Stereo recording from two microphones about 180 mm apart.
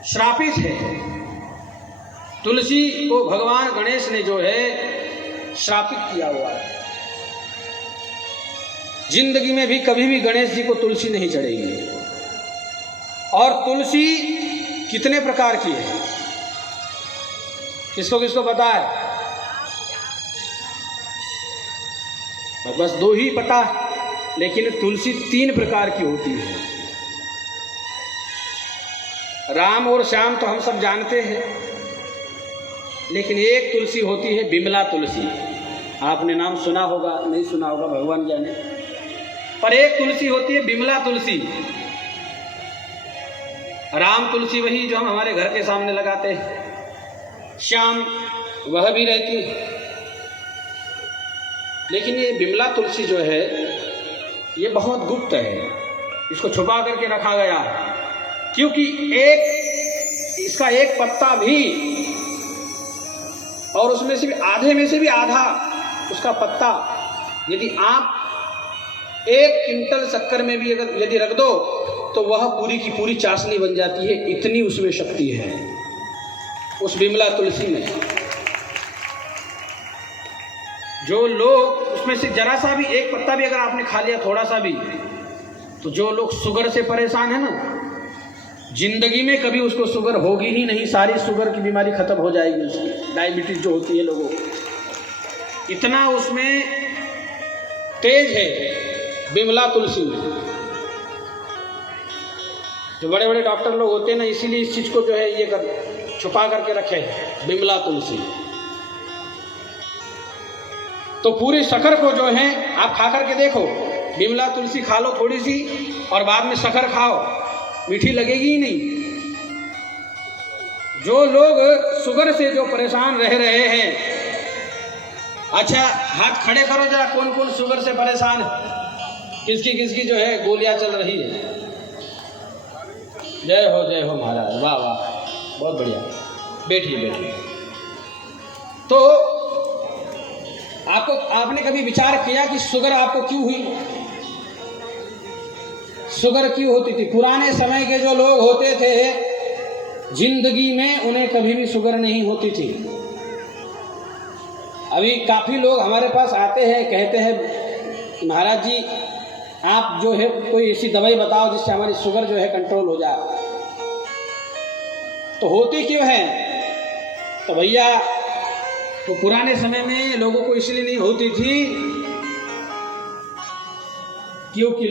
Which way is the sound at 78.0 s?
40° right (ahead or behind).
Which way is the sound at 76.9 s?
50° right (ahead or behind).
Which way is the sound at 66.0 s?
75° left (ahead or behind).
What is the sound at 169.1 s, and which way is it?
A man's voice, 45° right (ahead or behind).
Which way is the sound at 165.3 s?
25° right (ahead or behind).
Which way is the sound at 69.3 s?
Centre (ahead or behind).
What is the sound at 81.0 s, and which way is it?
A man's voice, 10° right (ahead or behind).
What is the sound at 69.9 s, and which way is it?
A man's voice, 20° right (ahead or behind).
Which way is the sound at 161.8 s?
55° right (ahead or behind).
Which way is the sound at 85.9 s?
10° right (ahead or behind).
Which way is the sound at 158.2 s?
55° right (ahead or behind).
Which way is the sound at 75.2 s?
5° right (ahead or behind).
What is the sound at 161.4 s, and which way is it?
A man's voice, 55° right (ahead or behind).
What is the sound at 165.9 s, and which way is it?
A man's voice, 45° right (ahead or behind).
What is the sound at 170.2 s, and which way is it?
Music, 60° right (ahead or behind).